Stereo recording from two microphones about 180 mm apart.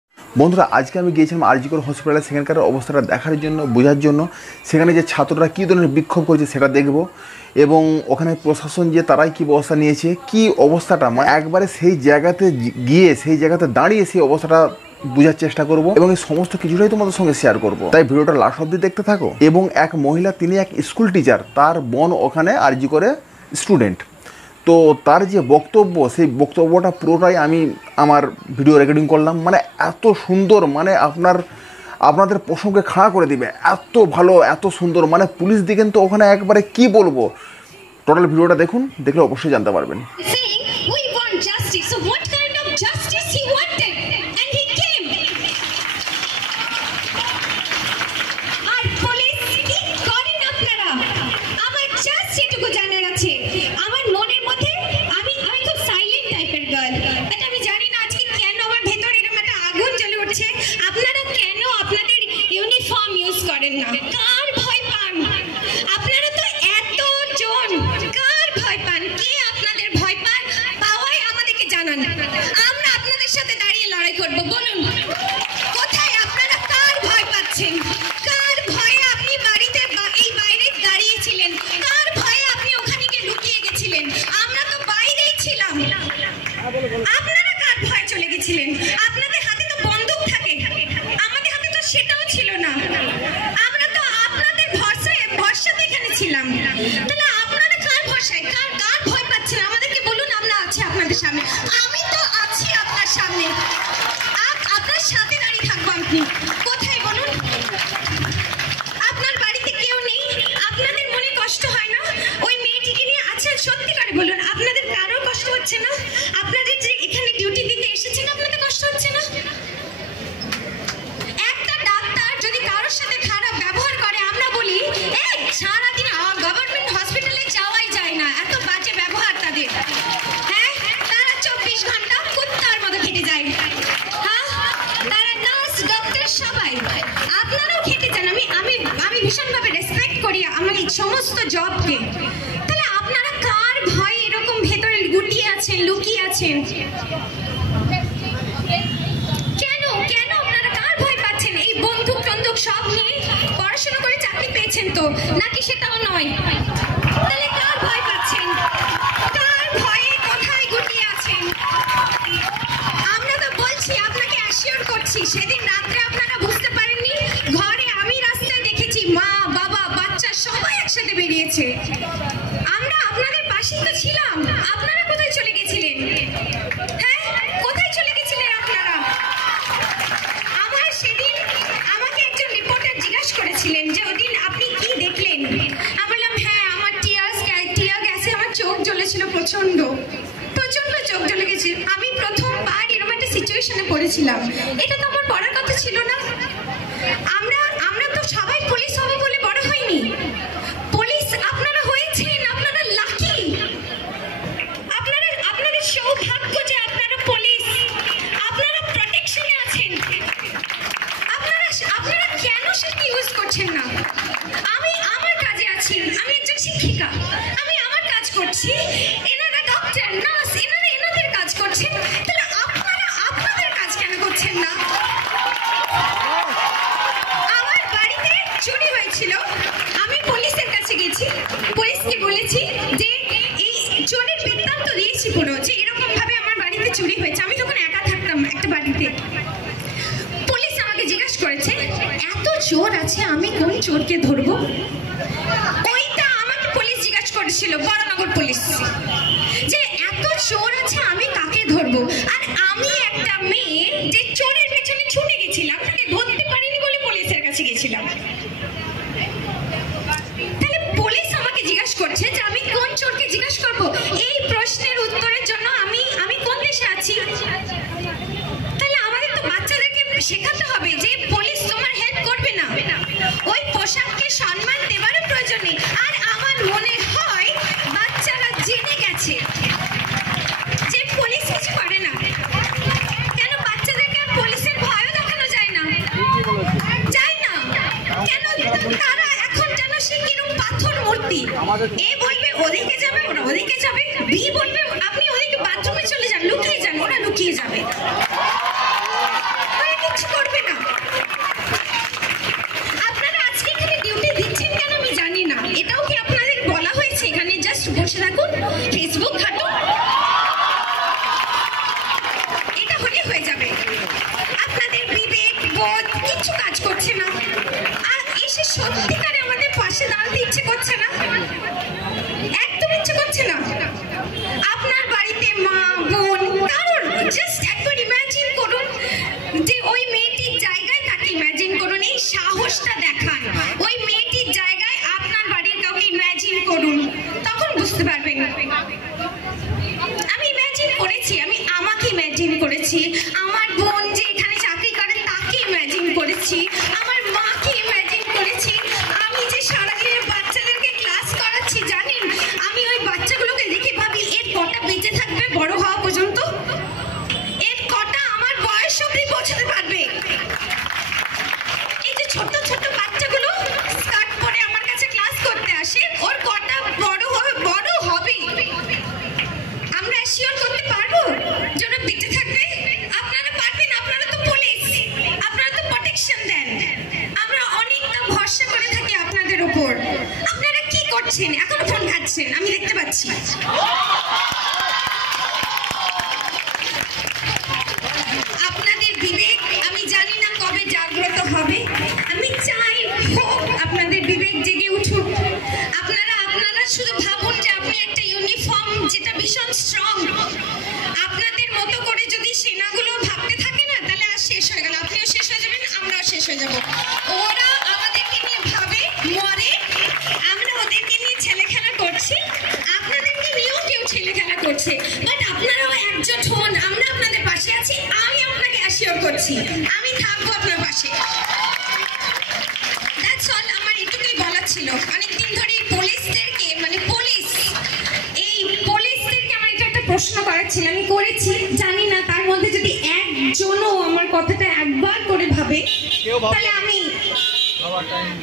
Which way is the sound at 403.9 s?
75° left (ahead or behind).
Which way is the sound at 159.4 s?
60° left (ahead or behind).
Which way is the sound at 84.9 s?
75° left (ahead or behind).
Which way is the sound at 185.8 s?
80° left.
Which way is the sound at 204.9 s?
45° left (ahead or behind).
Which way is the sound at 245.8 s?
80° left.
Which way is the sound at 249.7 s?
80° left.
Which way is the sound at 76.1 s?
70° left (ahead or behind).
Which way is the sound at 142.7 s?
70° left (ahead or behind).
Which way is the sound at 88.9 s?
90° left.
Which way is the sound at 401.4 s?
75° left (ahead or behind).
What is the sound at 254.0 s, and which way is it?
A woman's voice, 60° left (ahead or behind).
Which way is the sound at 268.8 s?
75° left (ahead or behind).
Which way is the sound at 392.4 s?
75° left (ahead or behind).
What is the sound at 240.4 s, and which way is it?
Music, 85° left.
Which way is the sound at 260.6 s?
75° left (ahead or behind).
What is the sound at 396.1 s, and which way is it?
Music, 65° left (ahead or behind).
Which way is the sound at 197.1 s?
80° left.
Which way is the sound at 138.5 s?
65° left (ahead or behind).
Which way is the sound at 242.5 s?
85° left.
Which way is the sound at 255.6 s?
35° left (ahead or behind).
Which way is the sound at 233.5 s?
75° left (ahead or behind).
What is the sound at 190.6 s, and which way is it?
A woman's voice, 85° left.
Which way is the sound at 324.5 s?
65° left (ahead or behind).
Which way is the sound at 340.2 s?
85° left.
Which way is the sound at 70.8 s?
70° left (ahead or behind).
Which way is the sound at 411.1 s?
60° left (ahead or behind).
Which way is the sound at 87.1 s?
80° left.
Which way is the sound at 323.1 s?
60° left (ahead or behind).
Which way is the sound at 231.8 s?
50° left (ahead or behind).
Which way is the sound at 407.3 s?
65° left (ahead or behind).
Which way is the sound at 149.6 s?
75° left (ahead or behind).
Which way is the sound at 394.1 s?
85° left.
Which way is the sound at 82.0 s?
75° left (ahead or behind).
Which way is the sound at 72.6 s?
75° left (ahead or behind).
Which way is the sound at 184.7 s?
60° left (ahead or behind).